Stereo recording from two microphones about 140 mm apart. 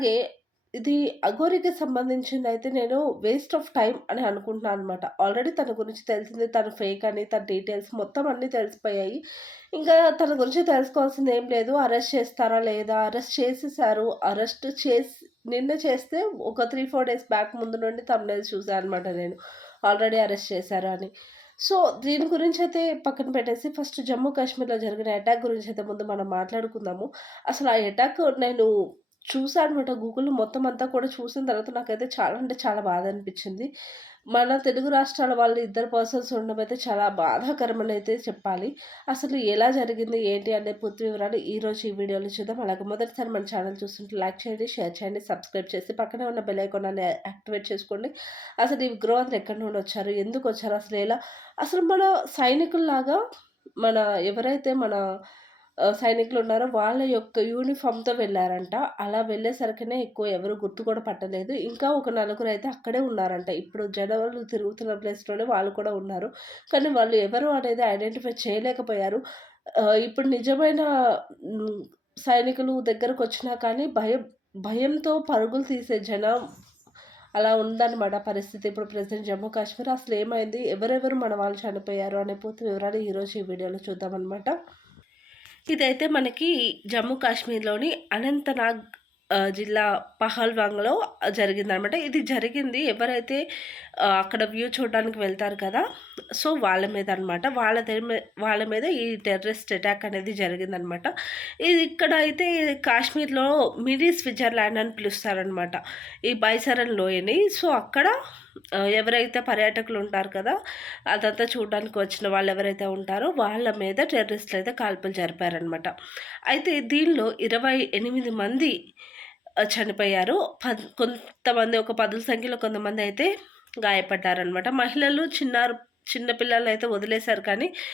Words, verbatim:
అలాగే ఇది అఘోరికి సంబంధించిందయితే నేను వేస్ట్ ఆఫ్ టైమ్ అని అనుకుంటున్నాను అనమాట. ఆల్రెడీ తన గురించి తెలిసింది, తను ఫేక్ అని, తన డీటెయిల్స్ మొత్తం అన్నీ తెలిసిపోయాయి. ఇంకా తన గురించి తెలుసుకోవాల్సింది ఏం లేదు. అరెస్ట్ చేస్తారా లేదా, అరెస్ట్ చేసేసారు. అరెస్ట్ చేసి నిన్న చేస్తే ఒక త్రీ ఫోర్ డేస్ బ్యాక్ ముందు నుండి థంబ్‌నెయిల్స్ చూసాను అనమాట నేను, ఆల్రెడీ అరెస్ట్ చేశారు అని. సో దీని గురించి అయితే పక్కన పెట్టేసి ఫస్ట్ జమ్మూ కాశ్మీర్లో జరిగిన అటాక్ గురించి అయితే ముందు మనం మాట్లాడుకుందాము. అసలు ఆ అటాక్ నేను చూసాను అనమాట. గూగుల్‌లో మొత్తం అంతా కూడా చూసిన తర్వాత నాకైతే చాలా అంటే చాలా బాధ అనిపించింది. మన తెలుగు రాష్ట్రాల వాళ్ళు ఇద్దరు పర్సన్స్ ఉండడం అయితే చాలా బాధాకరమని అయితే చెప్పాలి. అసలు ఎలా జరిగింది ఏంటి అనే పూర్తి వివరాలు ఈరోజు ఈ వీడియోలో చూద్దాం. అలాగే మొదటిసారి మన ఛానల్ చూస్తుంటే లైక్ చేయండి, షేర్ చేయండి, సబ్స్క్రైబ్ చేసి పక్కనే ఉన్న బెల్ ఐకాన్ని యాక్టివేట్ చేసుకోండి. అసలు ఈ ఉగ్రవాదులు ఎక్కడి నుండి వచ్చారు, ఎందుకు వచ్చారు, అసలు ఎలా, అసలు మన సైనికుల్లాగా మన ఎవరైతే మన సైనికులు ఉన్నారో వాళ్ళ యొక్క యూనిఫామ్‌తో వెళ్ళారంట. అలా వెళ్ళేసరికినే ఎక్కువ ఎవరు గుర్తు కూడా పట్టలేదు. ఇంకా ఒక నలుగురు అయితే అక్కడే ఉన్నారంట. ఇప్పుడు జనాలు తిరుగుతున్న ప్లేస్‌లోనే వాళ్ళు కూడా ఉన్నారు. కానీ వాళ్ళు ఎవరు అనేది ఐడెంటిఫై చేయలేకపోయారు. ఇప్పుడు నిజమైన సైనికులు దగ్గరకు వచ్చినా కానీ భయం భయంతో పరుగులు తీసే జనం అలా ఉందన్నమాట పరిస్థితి ఇప్పుడు ప్రెజెంట్ జమ్మూ కాశ్మీర్. అసలు ఏమైంది, ఎవరెవరు మన వాళ్ళు చనిపోయారు అనే పూర్తి వివరాలు ఈరోజు ఈ వీడియోలో చూద్దామన్నమాట. ఇదైతే మనకి జమ్మూ కాశ్మీర్లోని అనంతనాగ్ జిల్లా పహల్వాంగ్లో జరిగిందనమాట. ఇది జరిగింది ఎవరైతే అక్కడ వ్యూ చూడడానికి వెళ్తారు కదా, సో వాళ్ళ మీద అనమాట. వాళ్ళ వాళ్ళ మీద ఈ టెర్రరిస్ట్ అటాక్ అనేది జరిగిందనమాట. ఇది ఇక్కడ అయితే కాశ్మీర్లో మినీ స్విట్జర్లాండ్ అని పిలుస్తారనమాట ఈ బైసరన్ లోయని. సో అక్కడ ఎవరైతే పర్యాటకులు ఉంటారు కదా, అదంతా చూడడానికి వచ్చిన వాళ్ళు ఎవరైతే ఉంటారో వాళ్ళ మీద టెర్రరిస్టులు అయితే కాల్పులు జరిపారనమాట. అయితే దీనిలో ఇరవై ఎనిమిది మంది చనిపోయారు. పద్ కొంతమంది ఒక పదుల సంఖ్యలో కొంతమంది అయితే గాయపడ్డారనమాట. మహిళలు, చిన్నారు చిన్నపిల్లలు అయితే వదిలేశారు. కానీ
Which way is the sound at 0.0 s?
25° right (ahead or behind).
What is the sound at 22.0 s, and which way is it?
A woman's voice, 30° right (ahead or behind).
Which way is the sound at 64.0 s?
25° right (ahead or behind).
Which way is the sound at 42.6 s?
30° right (ahead or behind).